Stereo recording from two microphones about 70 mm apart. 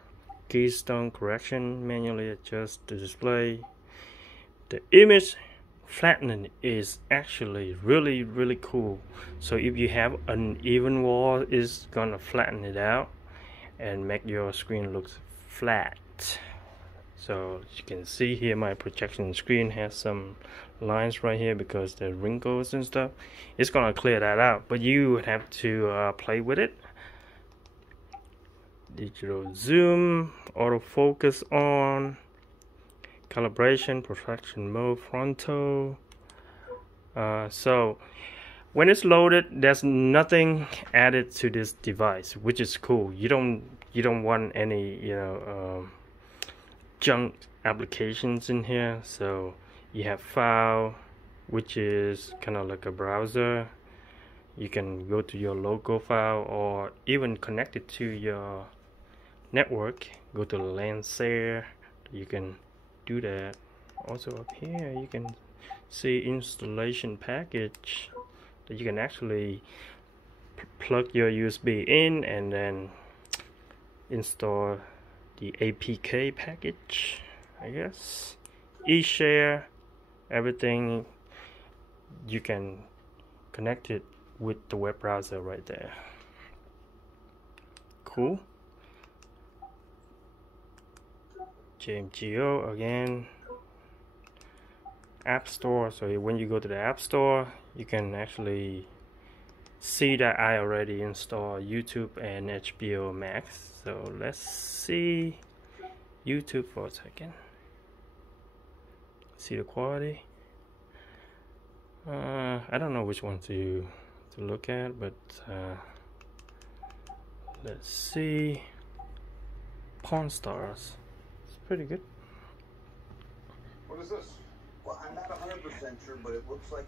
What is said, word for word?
Keystone correction, manually adjust the display. The image flattening is actually really really cool. So if you have an even wall, it's gonna flatten it out and make your screen look flat. So as you can see here, my projection screen has some lines right here because the wrinkles and stuff. It's gonna clear that out, but you would have to uh, play with it. Digital zoom, autofocus on, calibration, projection mode, frontal. Uh, so when it's loaded, there's nothing added to this device, which is cool. You don't you don't want any you know uh, junk applications in here. So you have file, which is kind of like a browser. You can go to your local file or even connect it to your network. Go to the Lancer, you can do that. Also up here you can see installation package that you can actually plug your U S B in and then install the A P K package, I guess. eShare, everything you can connect it with the web browser right there. Cool. J M G O again, App Store. So when you go to the App Store, you can actually see that I already installed YouTube and H B O Max. So let's see YouTube for a second. See the quality. Uh, I don't know which one to to look at, but uh, let's see. Pawn Stars. Pretty good. What is this? Well, I'm not one hundred percent sure, but it looks like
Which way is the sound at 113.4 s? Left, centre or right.
Left.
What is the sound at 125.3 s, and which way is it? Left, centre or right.
Speech, centre.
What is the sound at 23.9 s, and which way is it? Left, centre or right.
Speech, left.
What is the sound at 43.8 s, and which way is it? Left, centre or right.
Speech, centre.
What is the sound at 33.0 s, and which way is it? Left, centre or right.
Speech, left.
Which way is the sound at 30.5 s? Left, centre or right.
Left.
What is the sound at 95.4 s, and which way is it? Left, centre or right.
Speech, centre.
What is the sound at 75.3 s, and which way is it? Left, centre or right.
Speech, centre.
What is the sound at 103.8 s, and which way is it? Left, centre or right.
Speech, centre.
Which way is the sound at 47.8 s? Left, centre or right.
Centre.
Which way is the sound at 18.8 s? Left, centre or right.
Centre.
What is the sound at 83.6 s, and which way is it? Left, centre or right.
Speech, centre.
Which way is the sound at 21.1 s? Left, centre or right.
Centre.